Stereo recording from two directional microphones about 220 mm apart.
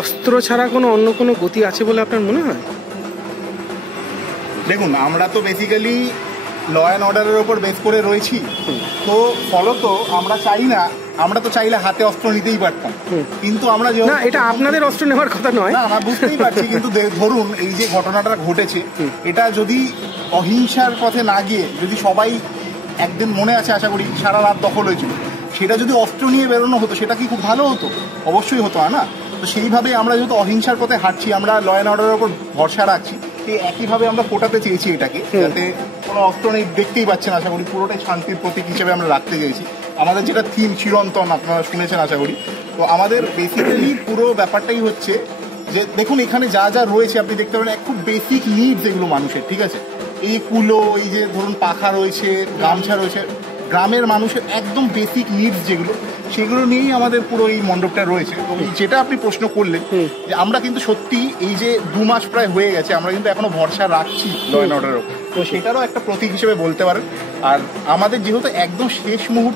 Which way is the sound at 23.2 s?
15° right (ahead or behind).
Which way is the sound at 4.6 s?
50° right (ahead or behind).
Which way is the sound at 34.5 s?
15° right (ahead or behind).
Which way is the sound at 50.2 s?
20° right (ahead or behind).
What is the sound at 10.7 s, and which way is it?
Speech, 15° right (ahead or behind).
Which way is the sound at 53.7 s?
20° right (ahead or behind).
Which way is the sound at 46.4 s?
20° right (ahead or behind).